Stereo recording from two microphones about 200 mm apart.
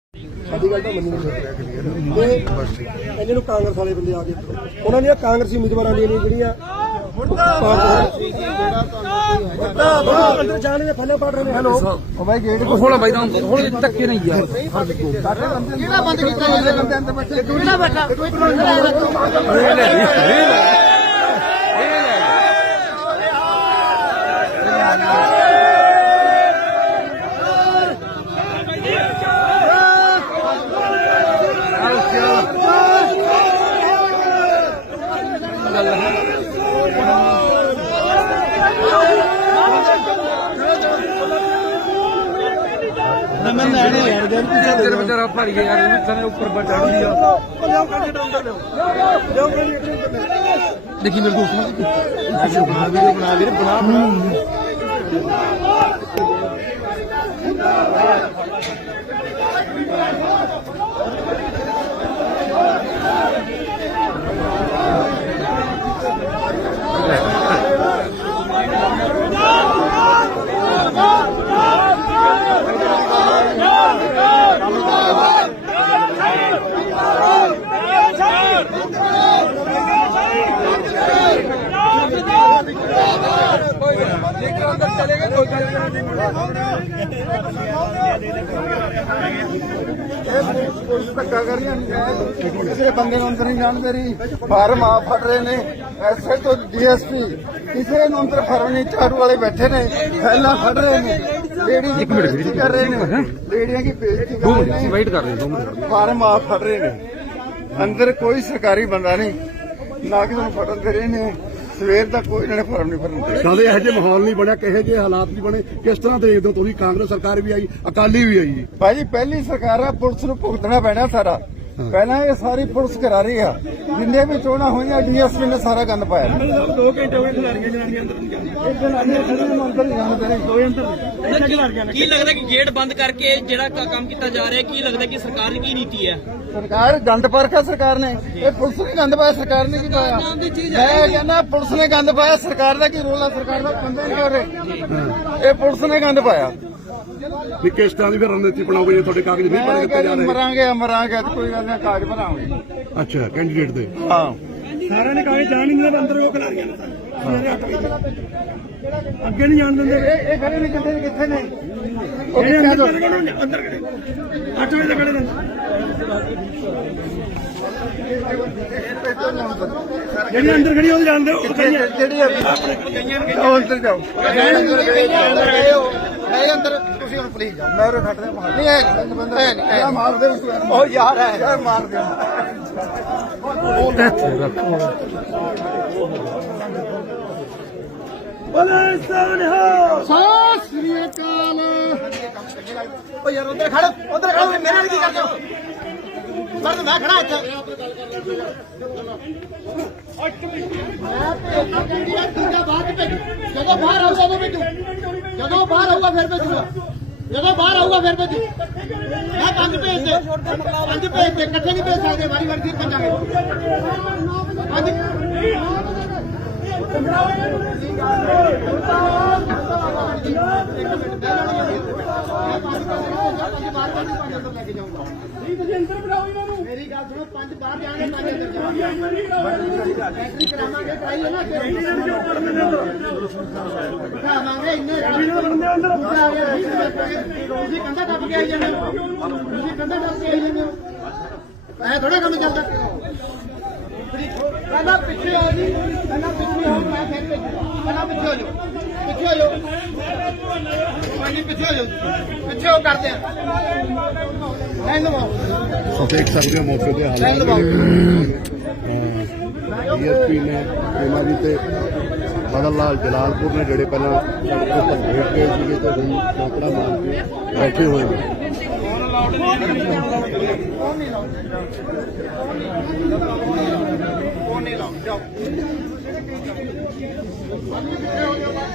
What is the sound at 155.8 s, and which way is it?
A man's voice, 60° right (ahead or behind).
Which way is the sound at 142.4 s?
10° right (ahead or behind).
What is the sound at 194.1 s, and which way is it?
Speech, 15° right (ahead or behind).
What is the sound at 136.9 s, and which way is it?
Speech, 10° right (ahead or behind).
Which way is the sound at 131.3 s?
60° right (ahead or behind).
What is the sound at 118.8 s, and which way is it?
Speech, centre (ahead or behind).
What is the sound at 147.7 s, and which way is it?
A man's voice, 60° right (ahead or behind).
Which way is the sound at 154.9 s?
60° right (ahead or behind).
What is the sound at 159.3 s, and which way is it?
A man's voice, 60° right (ahead or behind).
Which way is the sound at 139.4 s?
20° right (ahead or behind).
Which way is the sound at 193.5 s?
25° right (ahead or behind).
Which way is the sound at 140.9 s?
25° right (ahead or behind).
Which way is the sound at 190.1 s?
55° left (ahead or behind).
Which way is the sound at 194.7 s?
30° right (ahead or behind).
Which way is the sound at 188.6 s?
20° right (ahead or behind).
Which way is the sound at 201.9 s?
45° right (ahead or behind).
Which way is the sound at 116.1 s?
65° right (ahead or behind).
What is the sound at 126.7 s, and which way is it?
Speech, 65° right (ahead or behind).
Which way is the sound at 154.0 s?
10° right (ahead or behind).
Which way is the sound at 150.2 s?
Centre (ahead or behind).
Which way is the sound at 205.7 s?
30° right (ahead or behind).